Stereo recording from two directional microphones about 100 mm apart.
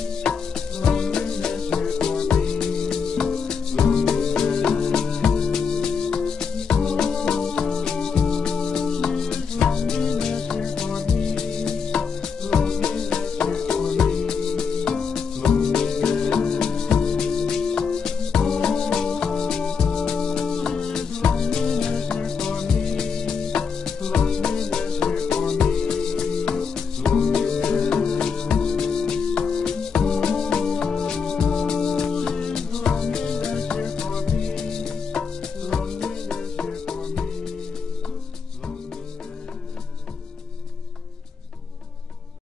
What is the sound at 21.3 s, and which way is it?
Music, 5° left (ahead or behind).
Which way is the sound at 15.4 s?
5° left (ahead or behind).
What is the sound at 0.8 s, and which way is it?
Music, 5° left (ahead or behind).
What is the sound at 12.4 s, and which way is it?
Music, 10° left (ahead or behind).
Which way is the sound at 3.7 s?
5° left (ahead or behind).